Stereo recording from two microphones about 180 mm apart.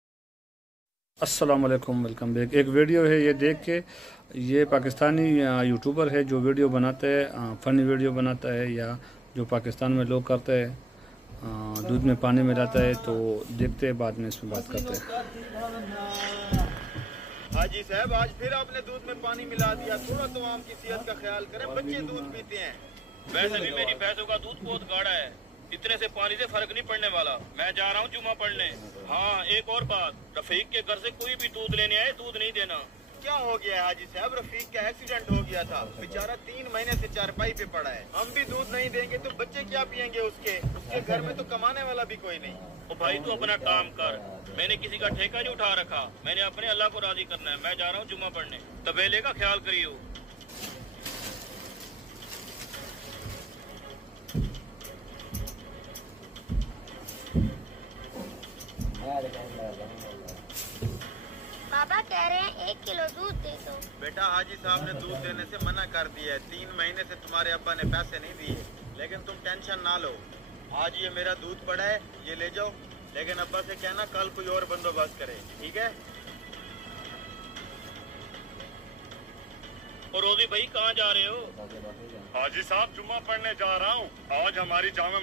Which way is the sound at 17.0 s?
45° right (ahead or behind).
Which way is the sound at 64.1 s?
45° right (ahead or behind).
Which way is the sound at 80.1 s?
45° right (ahead or behind).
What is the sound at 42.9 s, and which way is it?
A man's voice, 45° right (ahead or behind).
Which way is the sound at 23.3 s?
45° right (ahead or behind).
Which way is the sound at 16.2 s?
45° right (ahead or behind).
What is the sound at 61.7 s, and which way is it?
A man's voice, 45° right (ahead or behind).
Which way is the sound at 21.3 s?
45° right (ahead or behind).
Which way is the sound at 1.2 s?
Centre (ahead or behind).